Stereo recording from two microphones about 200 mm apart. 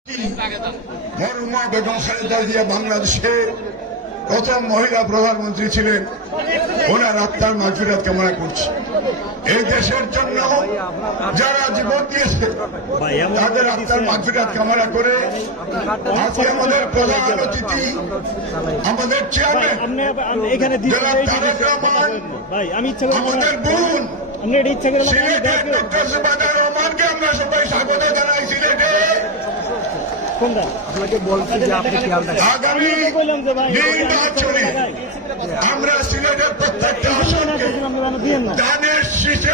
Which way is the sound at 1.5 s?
40° right (ahead or behind).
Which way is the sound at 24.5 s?
35° left (ahead or behind).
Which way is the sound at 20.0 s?
45° left (ahead or behind).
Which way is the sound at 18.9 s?
40° right (ahead or behind).